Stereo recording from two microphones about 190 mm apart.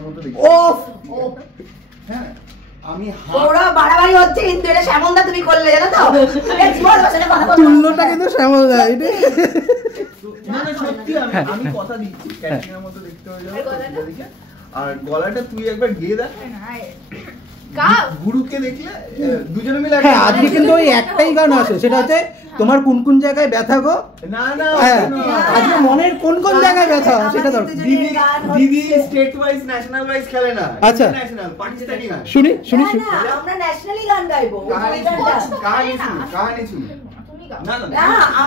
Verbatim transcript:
ওফ হ্যাঁ আমি ওরা বাড়াবাড়ি হচ্ছে কিন্তু এটা শ্যামলদা তুমি করলে জানো তো এই জীবন বসে কথা বল তুললোটা কিন্তু শ্যামলদা এটা না না সত্যি আমি আমি কথা দিচ্ছি ক্যাটরিনার মতো দেখতে হয়ে যাবে দেখে আর গলাটা তুই একবার গিয়ে দেখ না গুরুকে দেখলে দুজনে মিলে হ্যাঁ আজকে কিন্তু ওই একটাই গান আছে সেটা হচ্ছে তোমার কোন কোন জায়গায় ব্যথা গো না না আজকে মনের কোন কোন জায়গায় ব্যথা সেটা দরকার দিদি দিদি স্টেট ওয়াইজ ন্যাশনাল ওয়াইজ খেলে না আচ্ছা ন্যাশনাল পাকিস্তানি গান শুনি শুনি আমরা ন্যাশনালি গান গাইবো কাহিনী শুনি কাহিনী শুনি তুমি গাও না না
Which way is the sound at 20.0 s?
10° left (ahead or behind).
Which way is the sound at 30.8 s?
45° left (ahead or behind).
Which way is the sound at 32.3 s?
55° left (ahead or behind).